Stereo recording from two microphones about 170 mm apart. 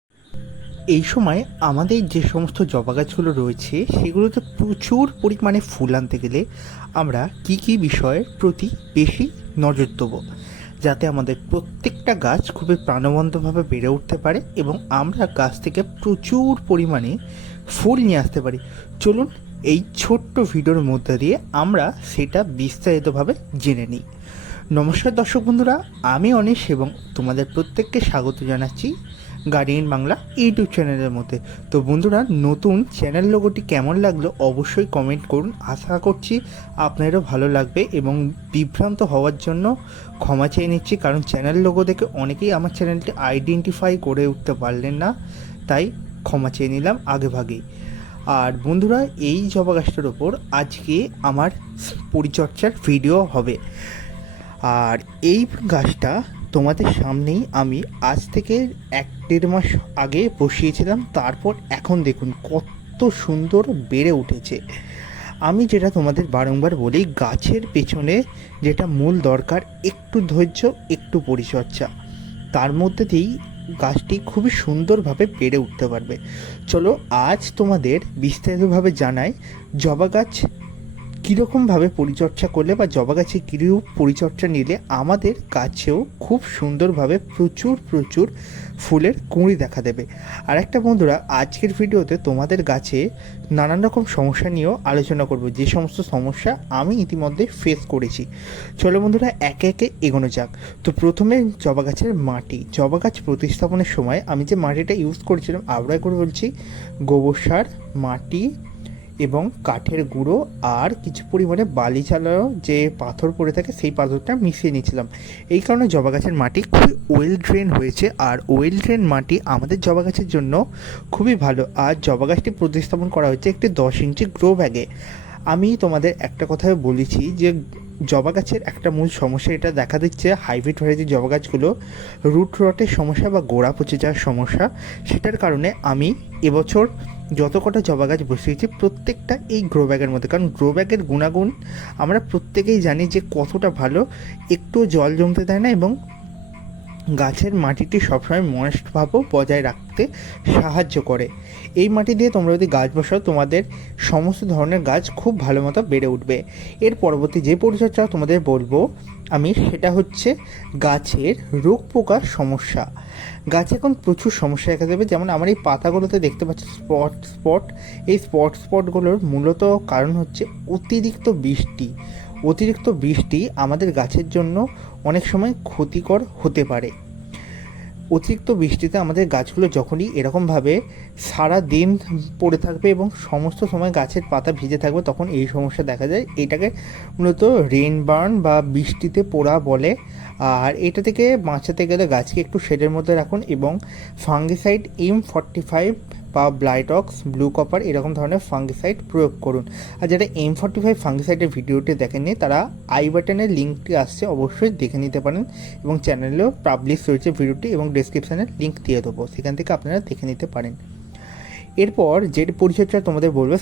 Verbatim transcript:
এই সময় আমাদের যে সমস্ত জবা গাছগুলো রয়েছে সেগুলোতে প্রচুর পরিমাণে ফুল আনতে গেলে আমরা কি কি বিষয়ের প্রতি বেশি নজর দেবো, যাতে আমাদের প্রত্যেকটা গাছ খুবই প্রাণবন্তভাবে বেড়ে উঠতে পারে এবং আমরা গাছ থেকে প্রচুর পরিমাণে ফুল নিয়ে আসতে পারি। চলুন এই ছোট্ট ভিডিওর মধ্যে দিয়ে আমরা সেটা বিস্তারিতভাবে জেনে নিই। নমস্কার দর্শক বন্ধুরা, আমি অনিশ এবং তোমাদের প্রত্যেককে স্বাগত জানাচ্ছি গার্ডিয়ান বাংলা ইউটিউব চ্যানেলের মধ্যে। তো বন্ধুরা, নতুন চ্যানেল লোগোটি কেমন লাগলো অবশ্যই কমেন্ট করুন। আশা করছি আপনাদেরও ভালো লাগবে এবং বিভ্রান্ত হওয়ার জন্য ক্ষমা চেয়ে নিচ্ছি, কারণ চ্যানেল লোগো দেখে অনেকেই আমার চ্যানেলটি আইডেন্টিফাই করে উঠতে পারলেন না, তাই ক্ষমা চেয়ে নিলাম আগে ভাগেই। আর বন্ধুরা, এই জবা গাছটার ওপর আজকে আমার পরিচর্যার ভিডিও হবে। আর এই গাছটা তোমাদের সামনেই আমি আজ থেকে এক দেড় মাস আগে বসিয়েছিলাম, তারপর এখন দেখুন কত সুন্দর বেড়ে উঠেছে। আমি যেটা তোমাদের বারংবার বলি, গাছের পেছনে যেটা মূল দরকার একটু ধৈর্য, একটু পরিচর্যা, তার মধ্যে দিয়েই গাছটি খুবই সুন্দরভাবে বেড়ে উঠতে পারবে। চলো আজ তোমাদের বিস্তারিতভাবে জানাই জবা গাছ কীরকমভাবে পরিচর্যা করলে বা জবা গাছে কীরূপ পরিচর্যা নিলে আমাদের গাছেও খুব সুন্দরভাবে প্রচুর প্রচুর ফুলের কুঁড়ি দেখা দেবে। আর একটা বন্ধুরা, আজকের ভিডিওতে তোমাদের গাছে নানান রকম সমস্যা নিয়েও আলোচনা করব, যে সমস্ত সমস্যা আমি ইতিমধ্যে ফেস করেছি। চলো বন্ধুরা, একে একে এগোনো যাক। তো প্রথমে জবা গাছের মাটি। জবা গাছ প্রতিস্থাপনের সময় আমি যে মাটিটা ইউজ করেছিলাম, আবার করে বলছি, গোবর সার, মাটি এবং কাঠের গুঁড়ো আর কিছু পরিমাণে বালি চালানো যে পাথর পড়ে থাকে সেই পাথরটা মিশিয়ে নিয়েছিলাম। এই কারণে জবা গাছের মাটি খুবই ওয়েল ড্রেন হয়েছে, আর ওয়েল ড্রেন মাটি আমাদের জবা গাছের জন্য খুবই ভালো। আর জবা গাছটি প্রতিস্থাপন করা হচ্ছে একটি দশ ইঞ্চি গ্রো ব্যাগে। আমি তোমাদের একটা কথাই বলেছি যে জবা গাছের একটা মূল সমস্যা এটা দেখা দিচ্ছে, হাইব্রিড ভ্যারাইটির জবা গাছগুলো রুট রটের সমস্যা বা গোড়া পচে যাওয়ার সমস্যা। সেটার কারণে আমি এবছর যত কটা জবা গাছ বসিয়েছি প্রত্যেকটা এই গ্রো ব্যাগের মধ্যে, কারণ গ্রো ব্যাগের গুণাগুণ আমরা প্রত্যেকেই জানি যে কতটা ভালো, একটুও জল জমতে দেয় না এবং গাছের মাটিটি সবসময় ময়েস্ট ভাবও বজায় রাখতে সাহায্য করে। এই মাটি দিয়ে তোমরা যদি গাছ বসাও তোমাদের সমস্ত ধরনের গাছ খুব ভালো মতো বেড়ে উঠবে। এর পরবর্তী যে পরিচর্যা তোমাদের বলবো আমি, সেটা হচ্ছে গাছের রোগ পোকার সমস্যা। গাছে এখন প্রচুর সমস্যা দেখা দেবে, যেমন আমার এই পাতাগুলোতে দেখতে পাচ্ছি স্পট স্পট এই স্পট স্পটগুলোর মূলত কারণ হচ্ছে অতিরিক্ত বৃষ্টি। অতিরিক্ত বৃষ্টি আমাদের গাছের জন্য অনেক সময় ক্ষতিকর হতে পারে। অতিরিক্ত বৃষ্টিতে আমাদের গাছগুলো যখনই এরকমভাবে সারা দিন পড়ে থাকবে এবং সমস্ত সময় গাছের পাতা ভিজে থাকবে, তখন এই সমস্যা দেখা যায়। এটাকে মূলত রেন বার্ন বা বৃষ্টিতে পোড়া বলে। আর এটা থেকে বাঁচাতে গেলে গাছকে একটু শেডের মধ্যে রাখুন এবং ফাঙ্গিসাইড এম ফর্টি ফাইভ বা ব্লাইটক্স, ব্লু কপার এরকম ধরনের ফাঙ্গিসাইড প্রয়োগ করুন। আর যারা এম ফর্টি ফাইভ ফাঙ্গিসাইডের ভিডিওটি দেখেননি তারা আই বাটনের লিঙ্কটি আসছে, অবশ্যই দেখে নিতে পারেন এবং চ্যানেলেও পাবলিশ হয়েছে ভিডিওটি এবং ডেসক্রিপশানে লিঙ্ক দিয়ে দেবো, সেখান থেকে আপনারা দেখে নিতে পারেন। এরপর যে পরিচর্যা তোমাদের বলবো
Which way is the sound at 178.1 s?
30° right (ahead or behind).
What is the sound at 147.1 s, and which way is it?
Speech, 45° right (ahead or behind).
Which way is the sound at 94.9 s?
40° right (ahead or behind).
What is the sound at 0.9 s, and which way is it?
Speech, 40° right (ahead or behind).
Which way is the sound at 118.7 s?
70° right (ahead or behind).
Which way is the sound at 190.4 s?
35° right (ahead or behind).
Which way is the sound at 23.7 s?
50° right (ahead or behind).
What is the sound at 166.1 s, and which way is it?
Speech, 30° right (ahead or behind).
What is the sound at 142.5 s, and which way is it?
Speech, 50° right (ahead or behind).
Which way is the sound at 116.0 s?
50° right (ahead or behind).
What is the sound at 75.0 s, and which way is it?
Speech, 40° right (ahead or behind).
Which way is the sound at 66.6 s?
50° right (ahead or behind).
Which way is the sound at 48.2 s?
40° right (ahead or behind).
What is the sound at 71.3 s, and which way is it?
Speech, 40° right (ahead or behind).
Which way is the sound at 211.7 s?
35° right (ahead or behind).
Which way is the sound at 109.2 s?
20° right (ahead or behind).